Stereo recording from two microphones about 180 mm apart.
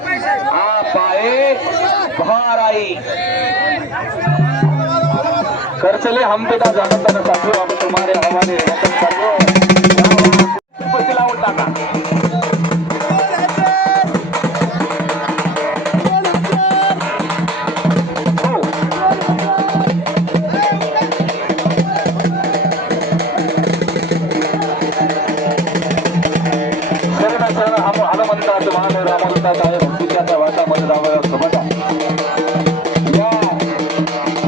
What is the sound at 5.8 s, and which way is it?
Speech, 10° left (ahead or behind).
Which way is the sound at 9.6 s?
70° left (ahead or behind).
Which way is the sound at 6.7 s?
20° left (ahead or behind).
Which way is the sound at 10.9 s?
30° left (ahead or behind).